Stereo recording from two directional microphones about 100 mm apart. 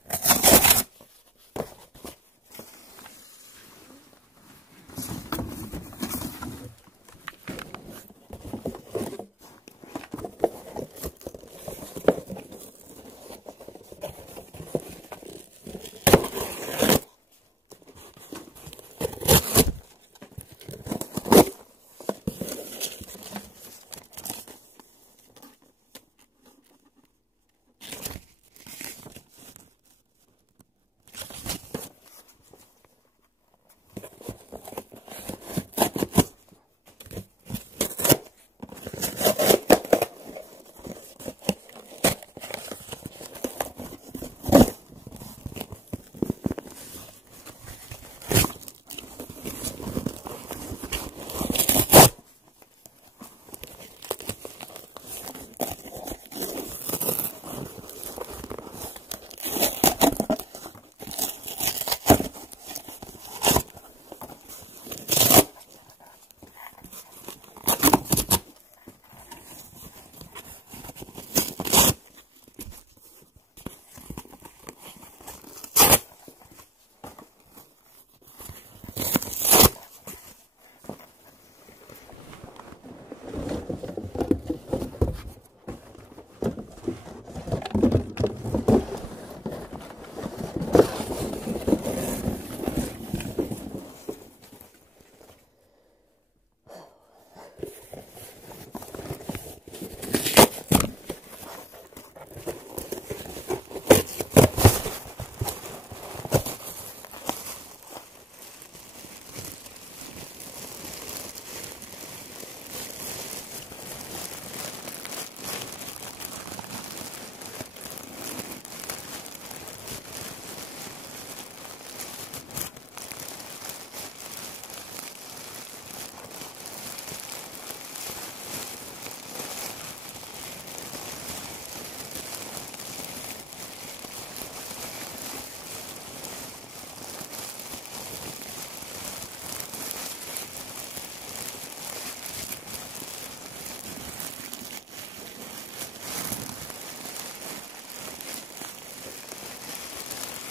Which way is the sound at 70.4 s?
55° right (ahead or behind).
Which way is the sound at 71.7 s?
75° right (ahead or behind).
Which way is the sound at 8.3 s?
5° left (ahead or behind).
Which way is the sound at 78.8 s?
70° right (ahead or behind).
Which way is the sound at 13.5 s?
30° right (ahead or behind).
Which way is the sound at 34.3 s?
20° right (ahead or behind).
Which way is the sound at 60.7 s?
80° right.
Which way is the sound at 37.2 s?
35° right (ahead or behind).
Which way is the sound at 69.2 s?
25° right (ahead or behind).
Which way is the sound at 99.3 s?
Centre (ahead or behind).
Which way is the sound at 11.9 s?
20° right (ahead or behind).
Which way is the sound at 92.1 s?
15° right (ahead or behind).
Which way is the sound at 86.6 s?
5° right (ahead or behind).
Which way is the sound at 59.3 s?
85° right.